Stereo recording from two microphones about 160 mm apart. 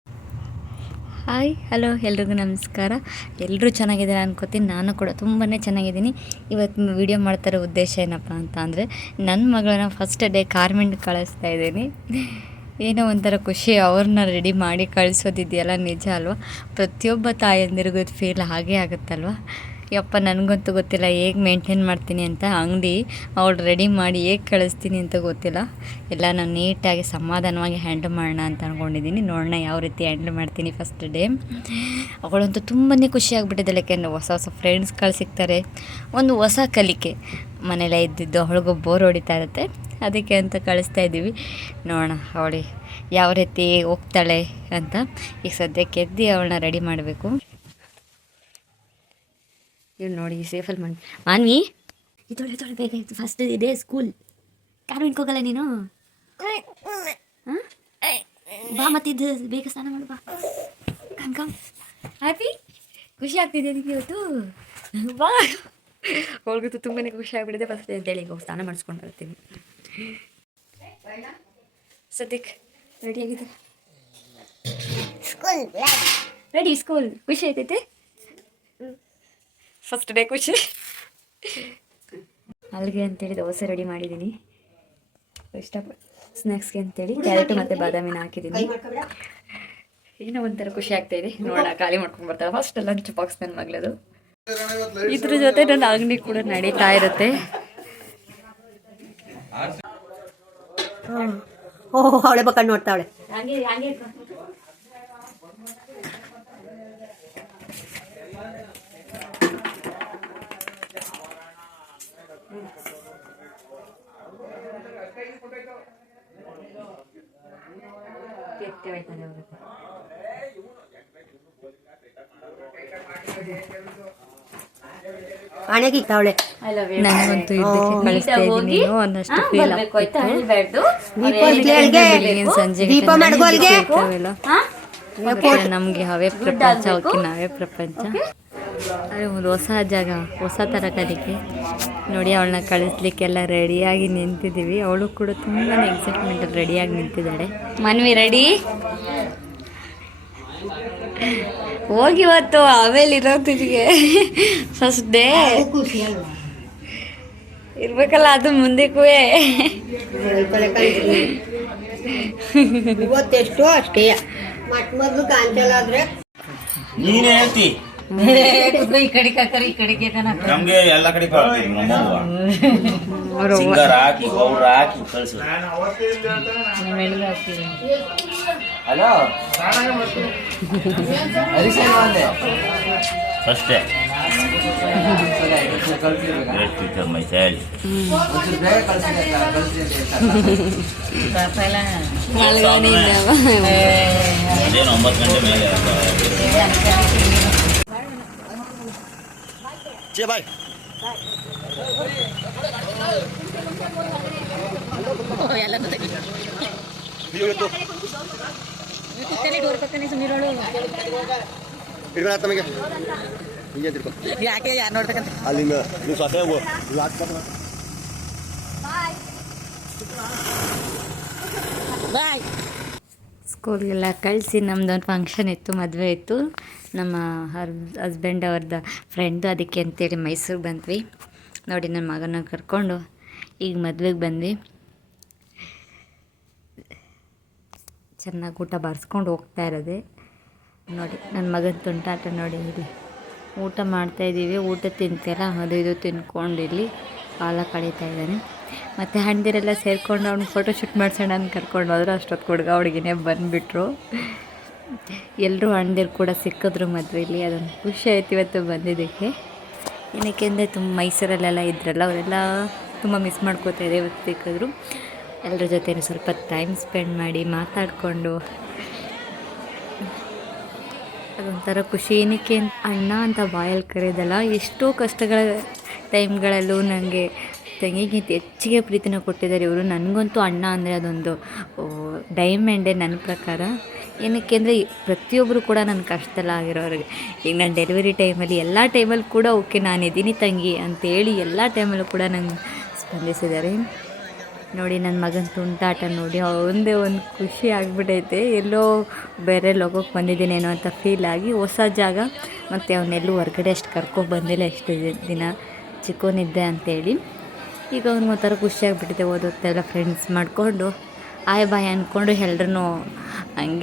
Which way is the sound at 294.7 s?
10° left (ahead or behind).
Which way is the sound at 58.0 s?
25° left (ahead or behind).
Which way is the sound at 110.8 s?
20° right (ahead or behind).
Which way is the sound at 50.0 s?
5° left (ahead or behind).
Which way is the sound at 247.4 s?
10° left (ahead or behind).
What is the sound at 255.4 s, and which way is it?
Speech, 10° left (ahead or behind).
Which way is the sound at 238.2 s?
10° left (ahead or behind).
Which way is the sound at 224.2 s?
15° left (ahead or behind).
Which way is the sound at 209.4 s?
90° right.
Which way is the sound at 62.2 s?
30° right (ahead or behind).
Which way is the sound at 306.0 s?
10° left (ahead or behind).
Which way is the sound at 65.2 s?
Centre (ahead or behind).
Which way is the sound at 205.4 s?
90° right.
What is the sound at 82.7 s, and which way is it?
Speech, 10° left (ahead or behind).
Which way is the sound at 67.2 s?
5° left (ahead or behind).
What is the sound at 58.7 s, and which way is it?
Speech, 15° right (ahead or behind).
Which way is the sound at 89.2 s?
5° right (ahead or behind).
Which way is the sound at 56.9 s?
20° left (ahead or behind).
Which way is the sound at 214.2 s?
25° right (ahead or behind).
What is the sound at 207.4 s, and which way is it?
Speech, centre (ahead or behind).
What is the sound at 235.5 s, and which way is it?
Sniff, 20° left (ahead or behind).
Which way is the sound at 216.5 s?
70° left (ahead or behind).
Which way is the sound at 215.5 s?
15° left (ahead or behind).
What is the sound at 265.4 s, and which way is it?
A woman's voice, 5° left (ahead or behind).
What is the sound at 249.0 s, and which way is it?
A woman's voice, 5° left (ahead or behind).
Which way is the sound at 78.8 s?
5° left (ahead or behind).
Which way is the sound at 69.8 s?
10° right (ahead or behind).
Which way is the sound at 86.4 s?
15° left (ahead or behind).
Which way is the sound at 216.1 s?
30° left (ahead or behind).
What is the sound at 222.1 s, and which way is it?
Speech, 20° right (ahead or behind).